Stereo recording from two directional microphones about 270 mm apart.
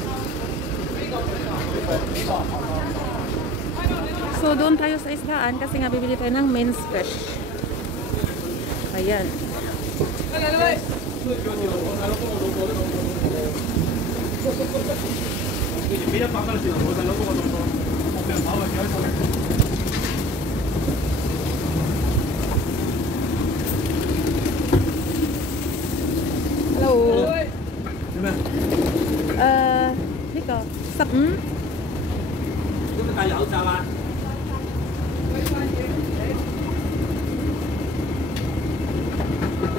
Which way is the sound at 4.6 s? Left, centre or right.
Left.